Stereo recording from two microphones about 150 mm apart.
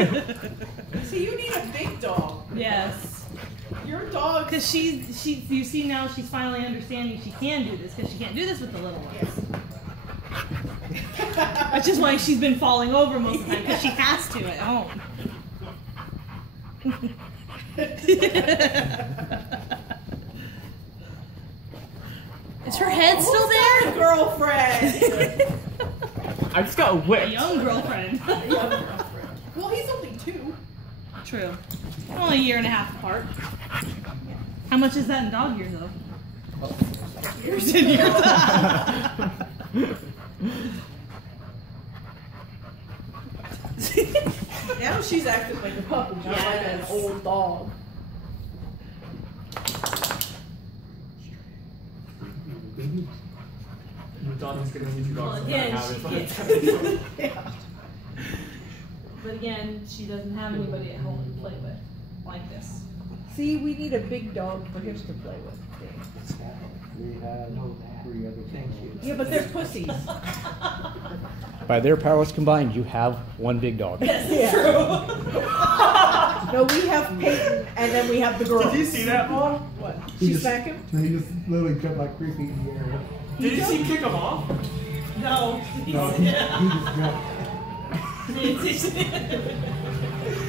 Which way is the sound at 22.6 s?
65° right (ahead or behind).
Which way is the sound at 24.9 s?
60° right (ahead or behind).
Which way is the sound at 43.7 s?
65° right (ahead or behind).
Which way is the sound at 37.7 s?
90° right.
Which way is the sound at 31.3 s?
90° right.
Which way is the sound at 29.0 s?
90° right.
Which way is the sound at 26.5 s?
55° left (ahead or behind).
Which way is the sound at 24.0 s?
45° right (ahead or behind).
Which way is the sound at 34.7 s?
75° right (ahead or behind).